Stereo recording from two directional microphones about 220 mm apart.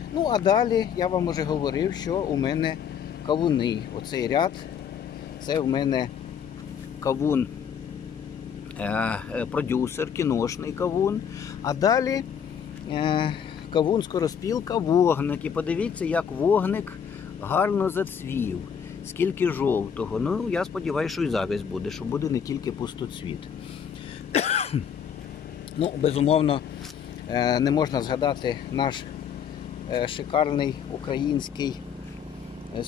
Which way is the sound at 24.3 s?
30° left (ahead or behind).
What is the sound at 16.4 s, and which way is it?
A man's voice, 10° left (ahead or behind).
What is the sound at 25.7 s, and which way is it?
Speech, 25° left (ahead or behind).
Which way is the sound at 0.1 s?
20° left (ahead or behind).